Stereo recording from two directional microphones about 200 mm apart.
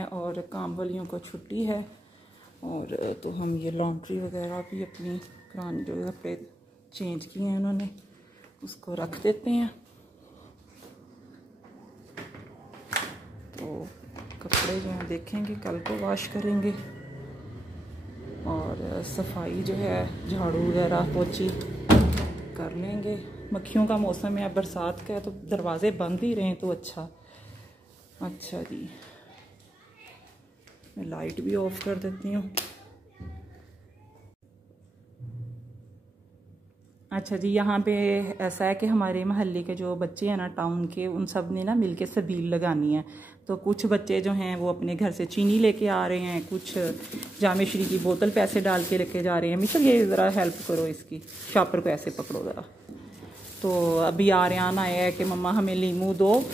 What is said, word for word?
और काम वालियों को छुट्टी है, और तो हम ये लॉन्ड्री वगैरह भी अपनी पुरानी जो कपड़े चेंज किए हैं उन्होंने उसको रख देते हैं। तो कपड़े जो हैं देखेंगे कल को वॉश करेंगे, और सफाई जो है झाड़ू वगैरह पोछी कर लेंगे। मक्खियों का मौसम है, बरसात का है, तो दरवाज़े बंद ही रहें तो अच्छा। अच्छा जी, मैं लाइट भी ऑफ कर देती हूँ। अच्छा जी, यहाँ पे ऐसा है कि हमारे महल्ले के जो बच्चे हैं ना टाउन के, उन सब ने ना मिलके सबील लगानी है। तो कुछ बच्चे जो हैं वो अपने घर से चीनी लेके आ रहे हैं, कुछ जामे श्री की बोतल पैसे डाल के लेके जा रहे हैं। मिसल ये ज़रा हेल्प करो, इसकी शॉपर को ऐसे पकड़ो ज़रा। तो अभी आर्यान आया है कि मम्मा हमें लीमू दो,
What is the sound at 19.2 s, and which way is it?
A woman's voice, 5° left (ahead or behind).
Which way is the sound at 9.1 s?
25° left (ahead or behind).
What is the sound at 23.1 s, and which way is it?
A woman's voice, 10° left (ahead or behind).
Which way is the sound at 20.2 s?
25° left (ahead or behind).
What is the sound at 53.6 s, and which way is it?
Speech, 10° left (ahead or behind).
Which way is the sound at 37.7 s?
5° right (ahead or behind).